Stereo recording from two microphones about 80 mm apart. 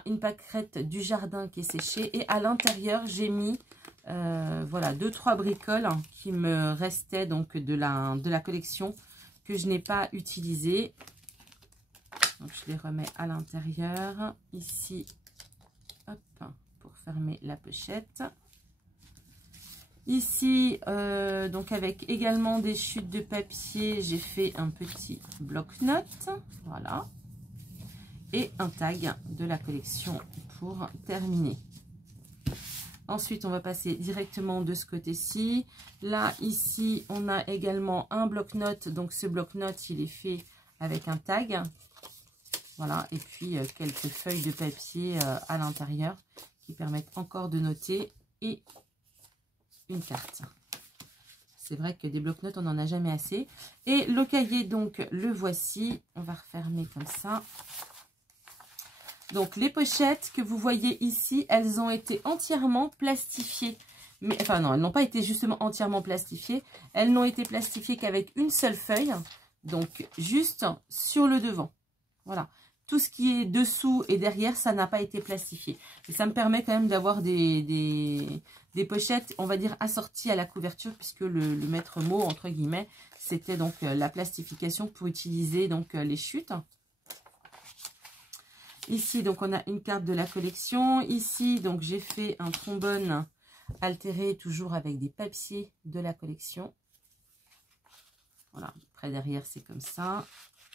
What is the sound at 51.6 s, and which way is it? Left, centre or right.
Speech, right.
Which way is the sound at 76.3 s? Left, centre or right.
Right.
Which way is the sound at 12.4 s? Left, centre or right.
Right.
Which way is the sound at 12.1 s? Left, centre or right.
Centre.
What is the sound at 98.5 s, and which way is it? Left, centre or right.
Speech, right.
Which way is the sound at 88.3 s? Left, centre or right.
Right.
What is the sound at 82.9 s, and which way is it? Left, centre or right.
Speech, right.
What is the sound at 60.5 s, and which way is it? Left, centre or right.
Speech, right.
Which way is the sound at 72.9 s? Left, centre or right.
Right.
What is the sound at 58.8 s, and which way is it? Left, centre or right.
Speech, right.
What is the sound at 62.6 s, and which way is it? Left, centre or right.
Speech, right.